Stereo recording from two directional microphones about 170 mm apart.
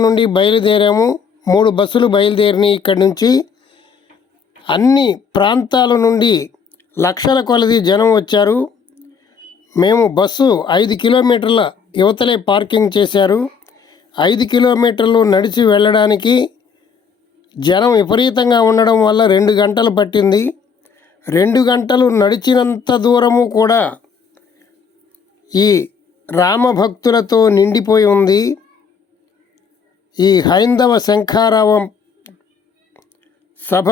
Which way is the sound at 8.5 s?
10° left (ahead or behind).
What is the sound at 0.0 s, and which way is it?
Speech, 25° left (ahead or behind).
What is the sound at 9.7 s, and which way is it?
Speech, 20° left (ahead or behind).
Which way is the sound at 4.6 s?
30° left (ahead or behind).